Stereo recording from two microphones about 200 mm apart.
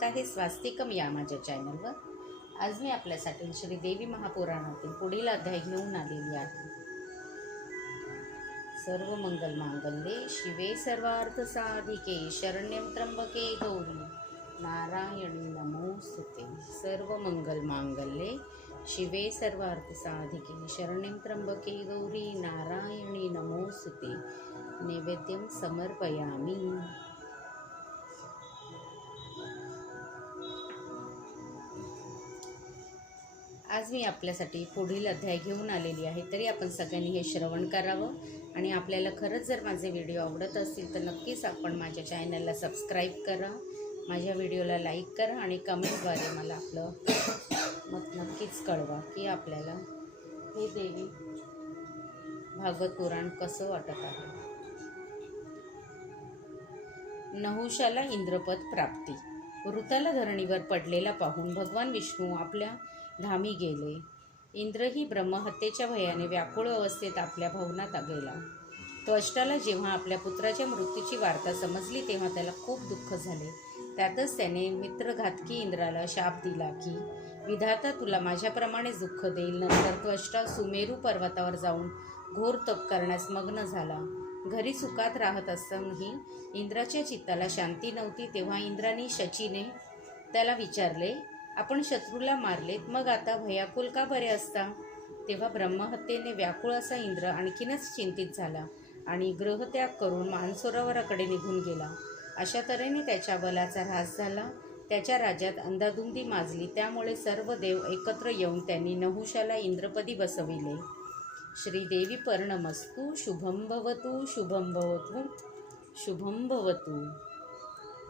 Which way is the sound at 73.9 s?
35° left (ahead or behind).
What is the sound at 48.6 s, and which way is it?
A woman's voice, 35° left (ahead or behind).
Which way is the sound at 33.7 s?
40° left (ahead or behind).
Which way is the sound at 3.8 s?
40° left (ahead or behind).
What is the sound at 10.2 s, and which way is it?
A woman's voice, 40° left (ahead or behind).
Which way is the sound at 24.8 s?
40° left (ahead or behind).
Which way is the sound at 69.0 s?
35° left (ahead or behind).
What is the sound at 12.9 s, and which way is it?
A woman's voice, 40° left (ahead or behind).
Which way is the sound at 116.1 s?
40° left (ahead or behind).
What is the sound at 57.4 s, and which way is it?
A woman's voice, 35° left (ahead or behind).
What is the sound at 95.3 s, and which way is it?
A woman's voice, 35° left (ahead or behind).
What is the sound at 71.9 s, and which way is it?
A woman's voice, 35° left (ahead or behind).